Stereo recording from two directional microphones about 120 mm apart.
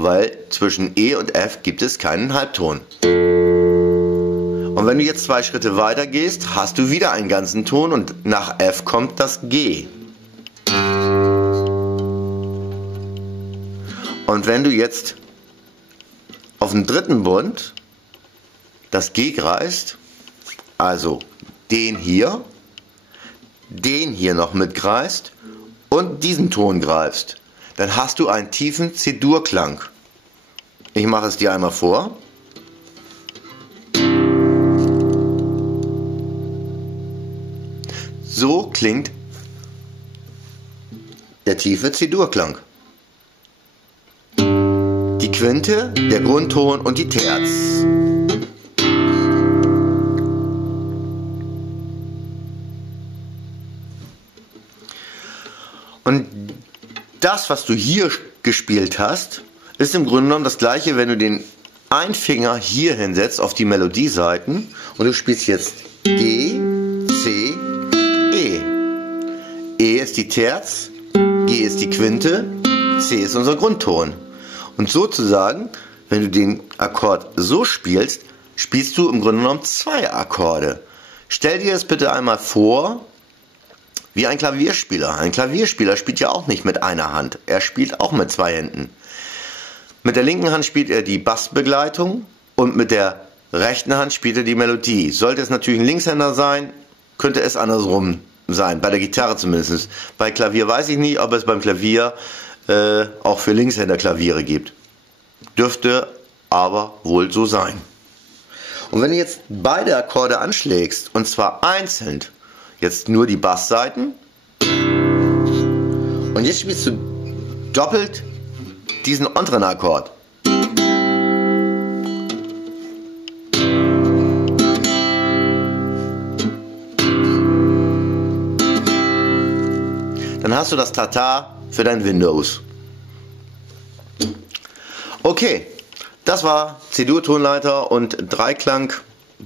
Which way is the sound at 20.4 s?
20° right (ahead or behind).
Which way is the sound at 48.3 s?
50° right (ahead or behind).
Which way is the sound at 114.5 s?
50° right (ahead or behind).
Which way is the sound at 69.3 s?
25° right (ahead or behind).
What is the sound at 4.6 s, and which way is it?
Speech, 15° right (ahead or behind).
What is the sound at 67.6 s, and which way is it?
Music, 45° right (ahead or behind).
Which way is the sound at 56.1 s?
15° right (ahead or behind).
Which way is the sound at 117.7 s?
20° right (ahead or behind).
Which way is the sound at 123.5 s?
50° right (ahead or behind).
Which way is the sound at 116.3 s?
25° right (ahead or behind).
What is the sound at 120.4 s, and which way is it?
Music, 50° right (ahead or behind).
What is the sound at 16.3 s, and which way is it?
Speech, 20° right (ahead or behind).